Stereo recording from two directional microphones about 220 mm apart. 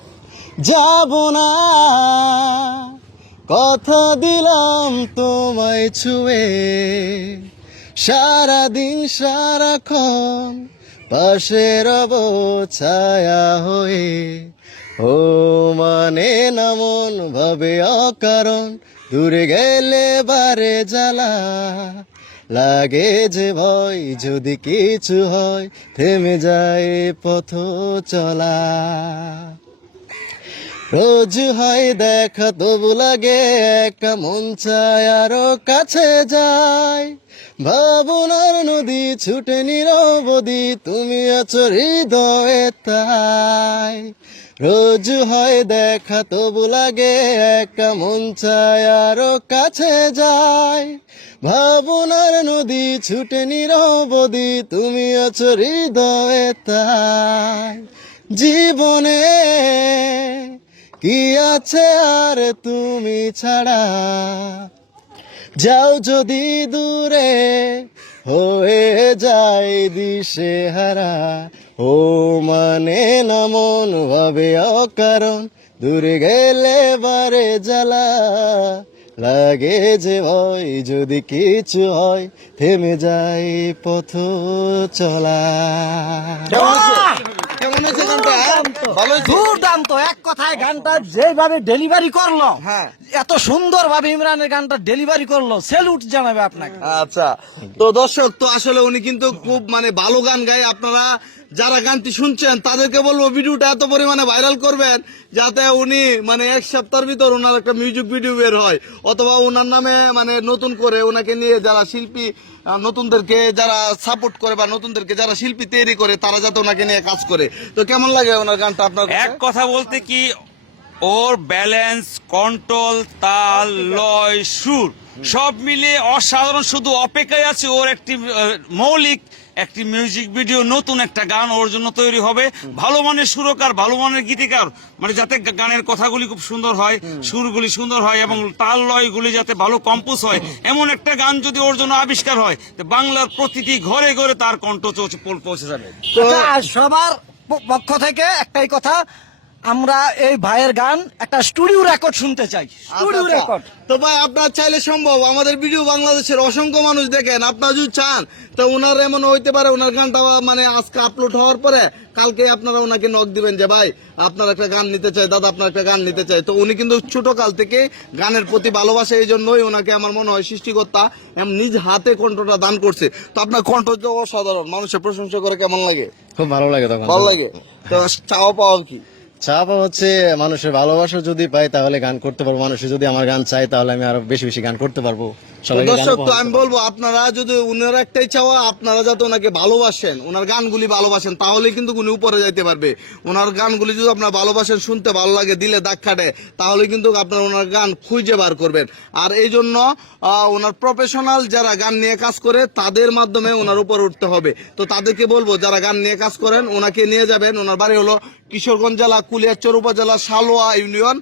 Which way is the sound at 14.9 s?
45° left (ahead or behind).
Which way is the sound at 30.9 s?
40° left (ahead or behind).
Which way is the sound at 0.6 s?
30° left (ahead or behind).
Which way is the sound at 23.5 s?
40° left (ahead or behind).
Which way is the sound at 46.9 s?
40° left (ahead or behind).